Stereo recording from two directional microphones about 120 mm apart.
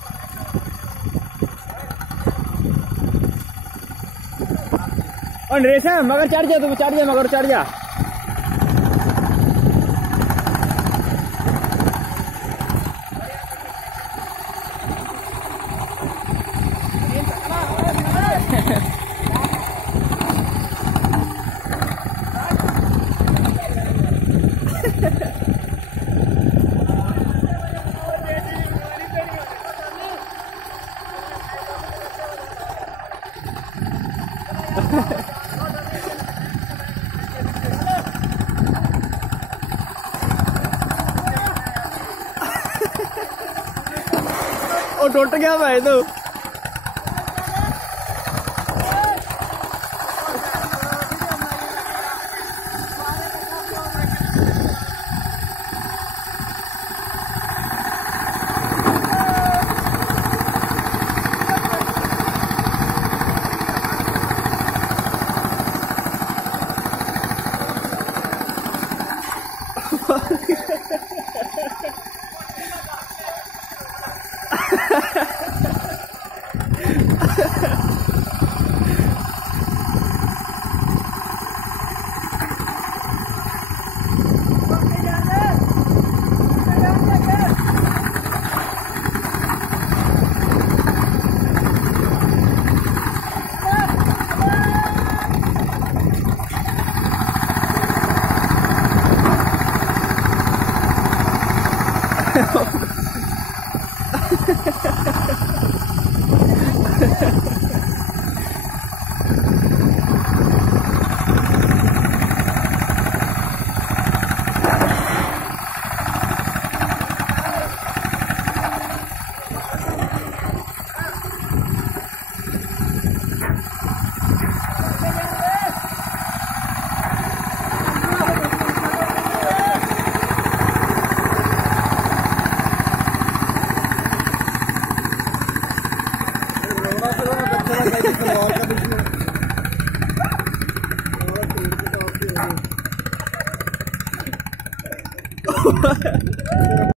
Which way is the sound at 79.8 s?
25° left (ahead or behind).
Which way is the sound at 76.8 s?
Centre (ahead or behind).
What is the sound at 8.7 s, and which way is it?
Vehicle, 20° left (ahead or behind).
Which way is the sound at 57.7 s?
15° left (ahead or behind).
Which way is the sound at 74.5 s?
5° left (ahead or behind).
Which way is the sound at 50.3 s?
20° left (ahead or behind).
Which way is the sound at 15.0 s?
35° left (ahead or behind).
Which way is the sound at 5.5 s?
10° right (ahead or behind).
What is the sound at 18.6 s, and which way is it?
Vehicle, 50° left (ahead or behind).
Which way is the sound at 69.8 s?
10° left (ahead or behind).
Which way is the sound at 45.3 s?
10° left (ahead or behind).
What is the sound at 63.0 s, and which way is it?
Vehicle, 10° left (ahead or behind).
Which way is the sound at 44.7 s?
Centre (ahead or behind).